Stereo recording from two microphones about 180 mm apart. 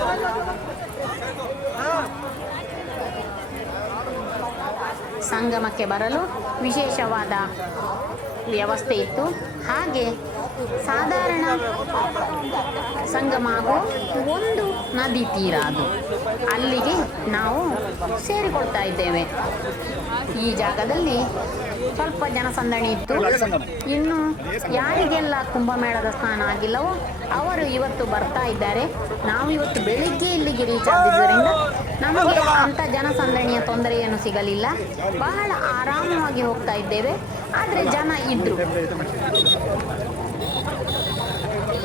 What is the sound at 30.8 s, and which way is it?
Speech, 15° right (ahead or behind).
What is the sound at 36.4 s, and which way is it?
A woman's voice, 20° left (ahead or behind).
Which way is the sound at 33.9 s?
20° left (ahead or behind).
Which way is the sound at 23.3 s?
30° left (ahead or behind).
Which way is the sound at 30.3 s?
20° left (ahead or behind).